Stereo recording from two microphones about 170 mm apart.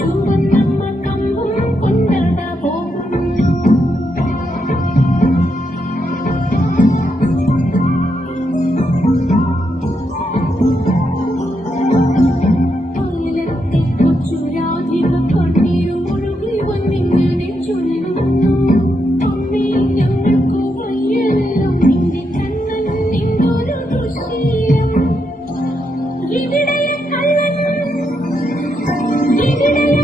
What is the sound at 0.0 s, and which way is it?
Music, 50° left (ahead or behind).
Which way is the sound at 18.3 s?
45° left (ahead or behind).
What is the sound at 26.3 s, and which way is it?
Music, 50° left (ahead or behind).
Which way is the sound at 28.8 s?
50° left (ahead or behind).